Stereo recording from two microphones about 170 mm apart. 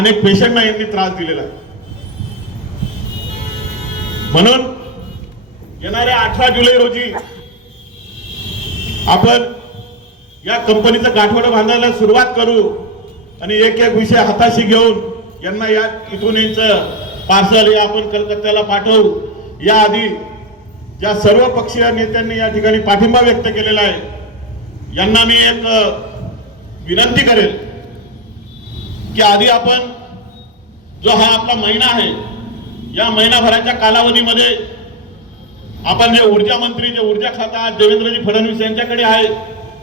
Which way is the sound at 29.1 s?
50° left (ahead or behind).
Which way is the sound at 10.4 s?
50° left (ahead or behind).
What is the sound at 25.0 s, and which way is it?
A man's voice, 50° left (ahead or behind).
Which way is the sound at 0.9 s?
50° left (ahead or behind).